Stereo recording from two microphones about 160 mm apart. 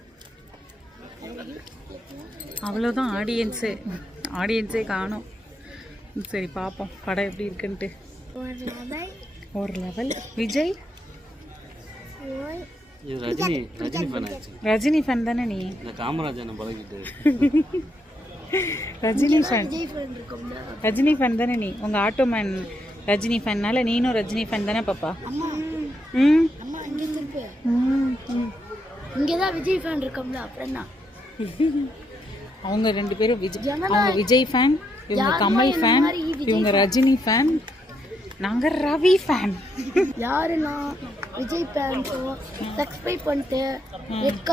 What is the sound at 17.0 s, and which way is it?
Speech, 10° left (ahead or behind).